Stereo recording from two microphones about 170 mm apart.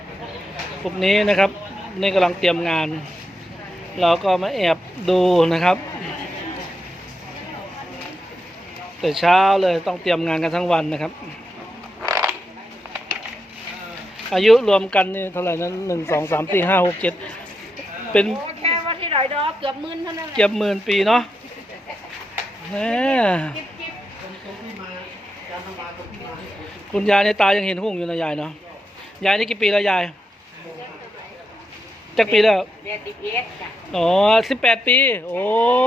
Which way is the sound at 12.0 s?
20° right (ahead or behind).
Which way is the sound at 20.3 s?
5° left (ahead or behind).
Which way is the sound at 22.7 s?
5° left (ahead or behind).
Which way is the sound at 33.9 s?
5° left (ahead or behind).